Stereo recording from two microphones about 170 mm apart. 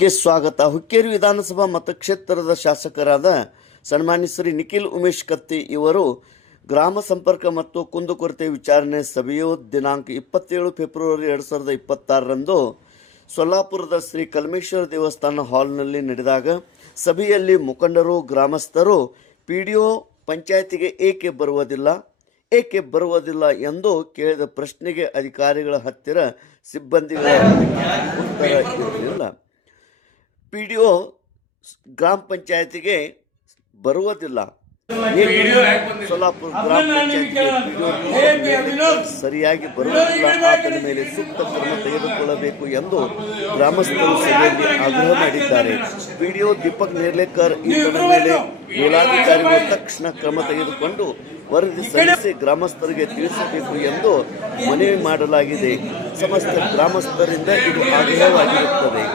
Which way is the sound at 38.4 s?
15° right (ahead or behind).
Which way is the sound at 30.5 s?
45° left (ahead or behind).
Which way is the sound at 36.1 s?
45° left (ahead or behind).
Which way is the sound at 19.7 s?
45° left (ahead or behind).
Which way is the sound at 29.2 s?
45° left (ahead or behind).